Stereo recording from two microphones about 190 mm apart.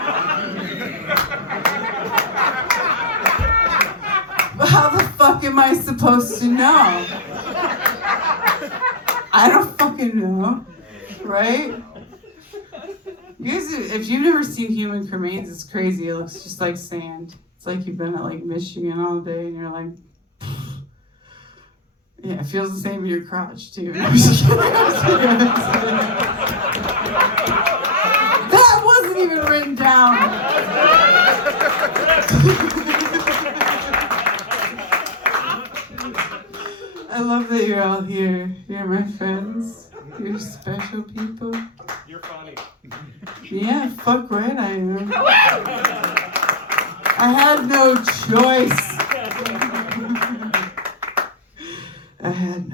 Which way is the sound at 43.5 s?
25° right (ahead or behind).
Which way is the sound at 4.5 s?
25° right (ahead or behind).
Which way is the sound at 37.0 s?
25° right (ahead or behind).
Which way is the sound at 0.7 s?
10° right (ahead or behind).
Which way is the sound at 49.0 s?
5° right (ahead or behind).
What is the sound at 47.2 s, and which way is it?
Speech, 25° right (ahead or behind).